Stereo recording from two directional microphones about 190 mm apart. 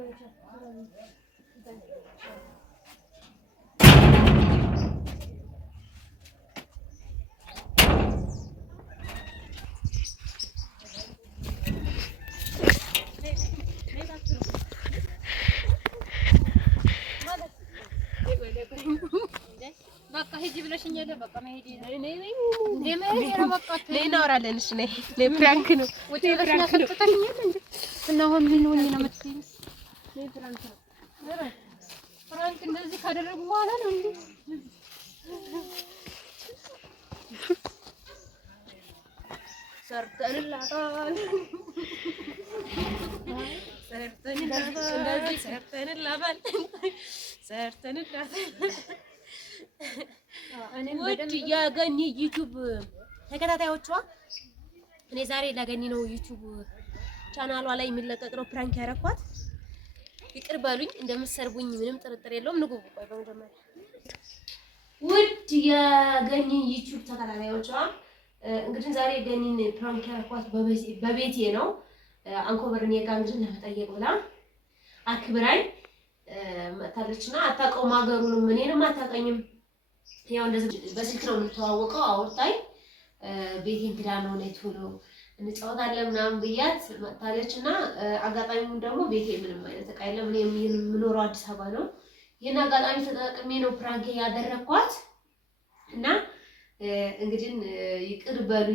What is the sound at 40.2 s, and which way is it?
Speech, 20° right (ahead or behind).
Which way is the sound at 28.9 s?
Centre (ahead or behind).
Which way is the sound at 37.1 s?
Centre (ahead or behind).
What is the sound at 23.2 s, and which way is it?
Speech, 20° right (ahead or behind).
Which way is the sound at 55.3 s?
Centre (ahead or behind).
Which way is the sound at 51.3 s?
25° right (ahead or behind).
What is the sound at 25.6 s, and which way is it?
Speech, 15° right (ahead or behind).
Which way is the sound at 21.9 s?
Centre (ahead or behind).